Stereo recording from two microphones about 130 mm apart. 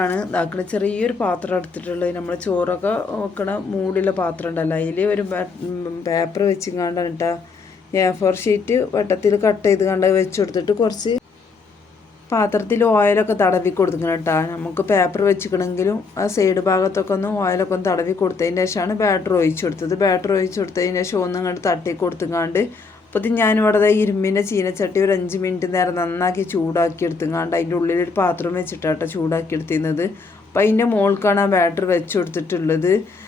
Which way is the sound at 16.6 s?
25° left (ahead or behind).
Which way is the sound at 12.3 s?
20° left (ahead or behind).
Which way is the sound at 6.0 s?
25° left (ahead or behind).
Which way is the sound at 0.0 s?
15° left (ahead or behind).